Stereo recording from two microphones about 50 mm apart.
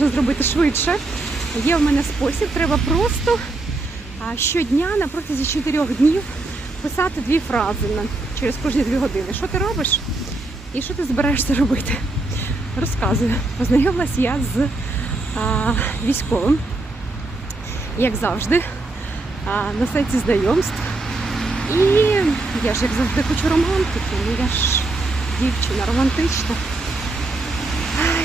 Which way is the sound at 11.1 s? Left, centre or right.
Left.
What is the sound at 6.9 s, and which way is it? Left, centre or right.
Speech, left.